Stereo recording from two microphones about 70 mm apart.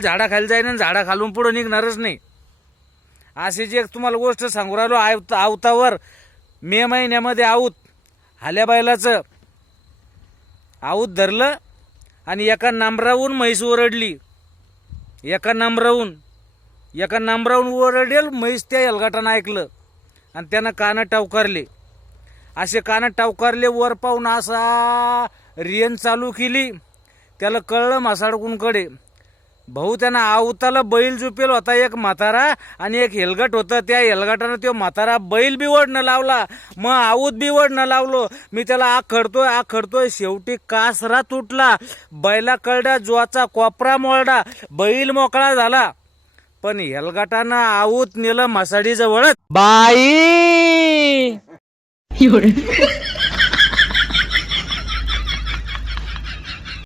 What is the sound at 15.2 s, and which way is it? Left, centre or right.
A man's voice, left.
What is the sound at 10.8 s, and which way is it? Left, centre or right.
Speech, left.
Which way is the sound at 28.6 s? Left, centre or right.
Left.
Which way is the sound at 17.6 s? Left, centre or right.
Left.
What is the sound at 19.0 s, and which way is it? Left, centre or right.
Speech, left.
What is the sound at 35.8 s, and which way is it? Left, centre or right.
Speech, left.